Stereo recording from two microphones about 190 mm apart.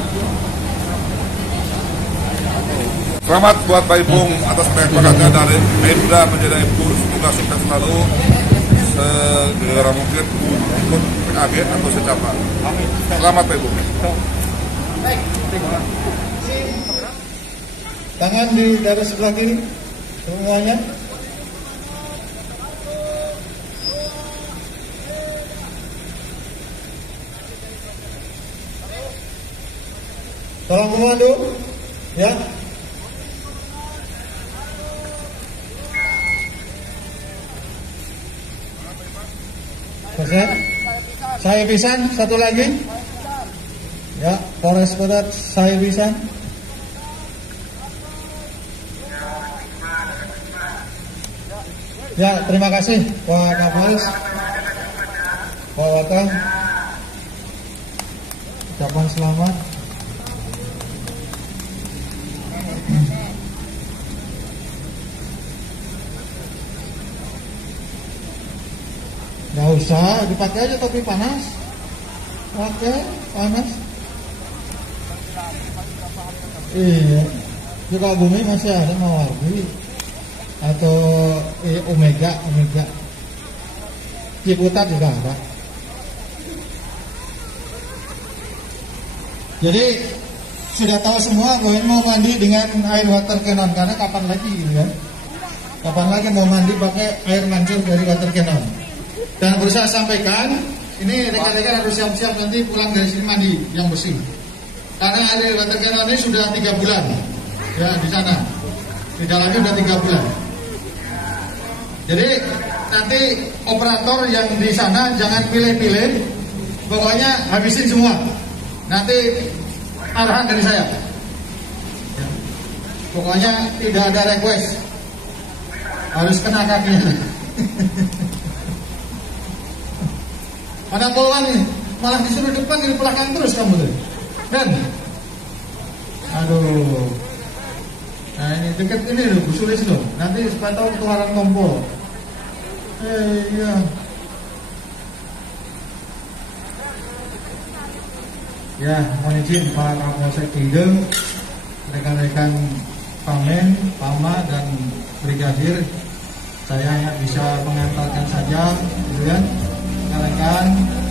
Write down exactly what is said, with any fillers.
Selamat buat Pak Ipung atas pengangkatannya dari Pemda menjadi M P U. Semoga sukses selalu, segera mungkin ikut P A G atau secapai. Selamat Pak Ipung. Tangan di dari sebelah kiri semuanya. Tolong komando, ya. Selesai. Saya pisan, satu lagi. Ya, Polres Podat saya pisan. Ya, terima kasih Pak Kapolres, Pak Waka. Ucapan selamat. Nggak usah, dipakai aja topi panas. Pakai panas. Iya, juga bumi masih ada Mawardi atau eh, Omega, Omega. Ciputat juga ada. Jadi sudah tahu semua bahwa mau mandi dengan air water cannon, karena kapan lagi gitu kan? Kapan lagi mau mandi pakai air mancur dari water cannon? Dan berusaha sampaikan, ini rekan-rekan harus siap-siap nanti pulang dari sini mandi yang bersih. Karena air water cannon ini sudah tiga bulan, ya di sana, di dalamnya sudah tiga bulan. Jadi nanti operator yang di sana jangan pilih-pilih, pokoknya habisin semua. Nanti arahan dari saya. Ya. Pokoknya tidak ada request, harus kena kakinya. Ada poluan nih, malah disuruh depan di belakang terus kamu tuh. Dan, aduh, nah ini deket ini loh, Bu Sulis loh. Nanti supaya tahu ketularan tompol. Eh iya. Ya, mohon izin Pak Kapolsek Tideng, rekan-rekan Pamen, Pama dan Brigadir, saya hanya bisa mengantarkan saja, gitu kan. Rekan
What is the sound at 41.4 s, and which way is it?
Speech, 55° right (ahead or behind).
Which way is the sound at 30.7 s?
50° right (ahead or behind).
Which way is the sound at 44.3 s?
50° right (ahead or behind).